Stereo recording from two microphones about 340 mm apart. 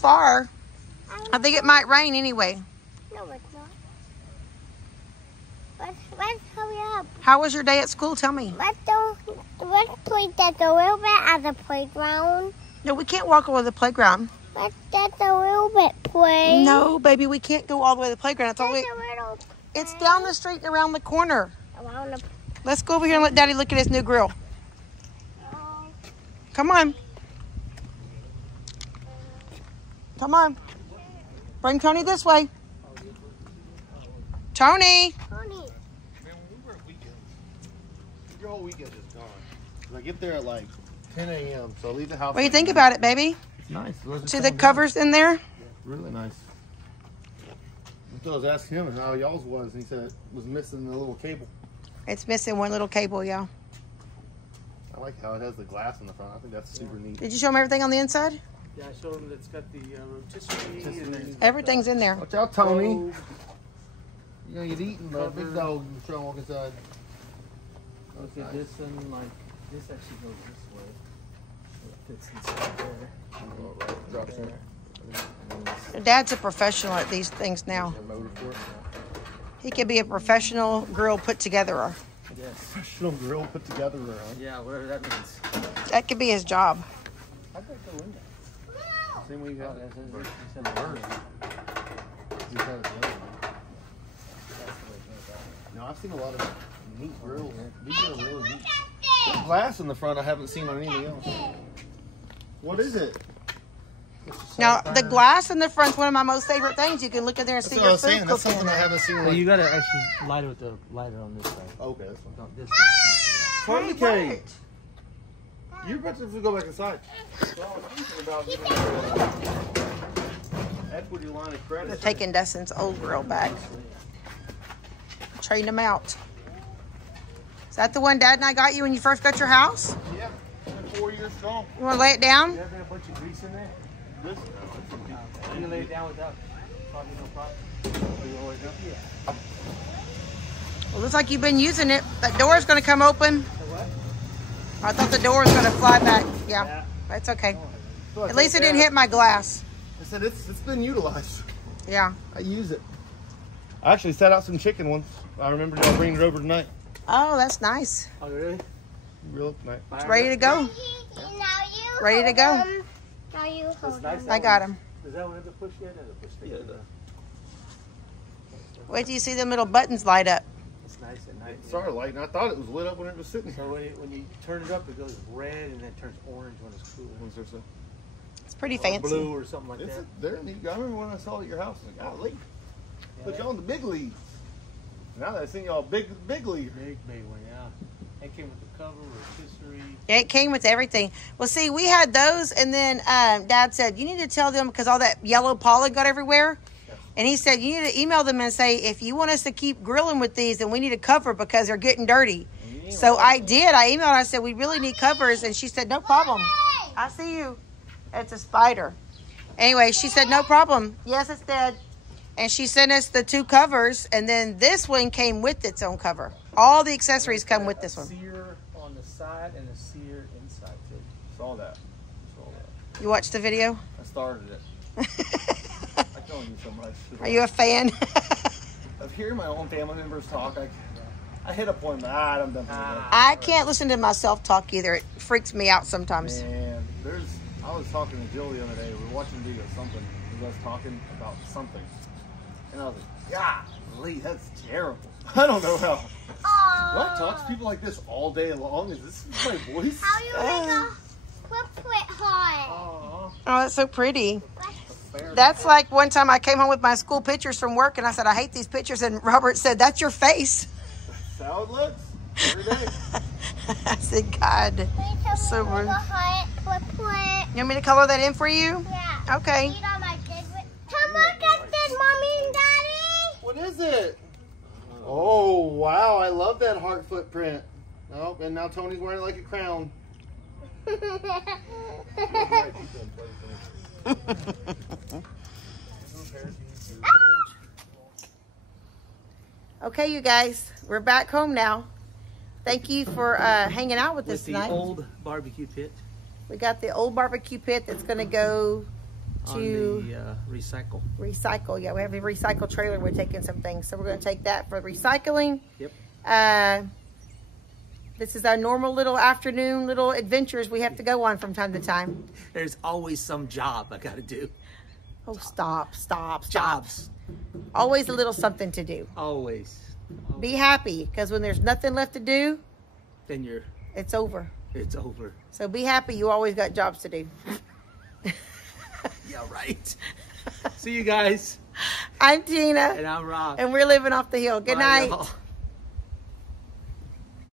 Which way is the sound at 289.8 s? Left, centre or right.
Centre.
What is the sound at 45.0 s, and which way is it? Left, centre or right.
Speech, centre.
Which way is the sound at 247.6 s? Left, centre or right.
Centre.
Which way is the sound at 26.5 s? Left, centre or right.
Centre.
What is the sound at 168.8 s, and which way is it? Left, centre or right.
Speech, centre.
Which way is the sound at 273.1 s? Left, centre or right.
Centre.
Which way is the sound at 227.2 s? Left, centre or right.
Centre.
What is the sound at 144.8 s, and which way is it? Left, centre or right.
Speech, centre.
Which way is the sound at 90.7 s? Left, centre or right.
Centre.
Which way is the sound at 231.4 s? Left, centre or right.
Centre.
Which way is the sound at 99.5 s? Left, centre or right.
Centre.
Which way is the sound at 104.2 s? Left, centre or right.
Centre.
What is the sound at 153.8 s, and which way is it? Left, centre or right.
Speech, left.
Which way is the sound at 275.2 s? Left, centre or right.
Centre.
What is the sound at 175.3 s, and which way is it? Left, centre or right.
Speech, centre.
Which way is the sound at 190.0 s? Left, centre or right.
Centre.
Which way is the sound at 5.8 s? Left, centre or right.
Centre.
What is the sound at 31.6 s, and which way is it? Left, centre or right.
Speech, centre.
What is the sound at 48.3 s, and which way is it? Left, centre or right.
Speech, right.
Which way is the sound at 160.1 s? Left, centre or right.
Centre.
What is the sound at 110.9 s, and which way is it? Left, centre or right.
Speech, centre.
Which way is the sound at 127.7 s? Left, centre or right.
Centre.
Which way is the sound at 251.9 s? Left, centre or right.
Centre.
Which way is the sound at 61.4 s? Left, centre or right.
Centre.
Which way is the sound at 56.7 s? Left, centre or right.
Centre.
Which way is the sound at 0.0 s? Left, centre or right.
Centre.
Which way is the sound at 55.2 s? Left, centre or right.
Right.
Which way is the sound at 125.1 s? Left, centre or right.
Centre.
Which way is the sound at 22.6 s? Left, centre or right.
Centre.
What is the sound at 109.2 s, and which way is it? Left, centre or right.
Speech, left.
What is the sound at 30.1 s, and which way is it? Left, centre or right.
Speech, centre.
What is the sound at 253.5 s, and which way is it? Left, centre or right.
Speech, centre.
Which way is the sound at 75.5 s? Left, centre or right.
Centre.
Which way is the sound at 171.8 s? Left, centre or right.
Centre.